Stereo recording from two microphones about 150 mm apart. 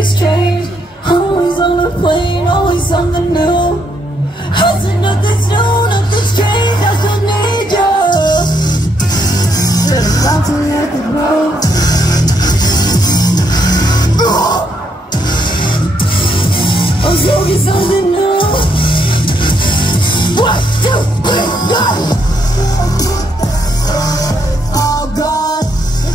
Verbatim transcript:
It's strange, always on a plane, always something new. I said nothing's new, nothing's strange, I still need you. Said I'm about to let it grow. I'm smoking something new. One, two, three, go!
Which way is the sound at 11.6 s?
25° left (ahead or behind).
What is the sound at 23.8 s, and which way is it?
Music, 25° left (ahead or behind).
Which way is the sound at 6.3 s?
30° left (ahead or behind).